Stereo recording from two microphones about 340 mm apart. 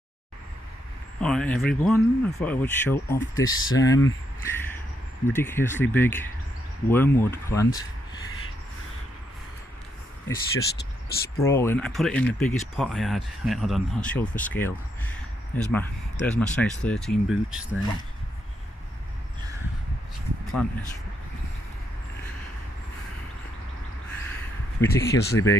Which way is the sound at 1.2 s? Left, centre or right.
Centre.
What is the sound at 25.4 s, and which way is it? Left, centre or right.
Speech, left.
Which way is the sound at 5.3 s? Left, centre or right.
Centre.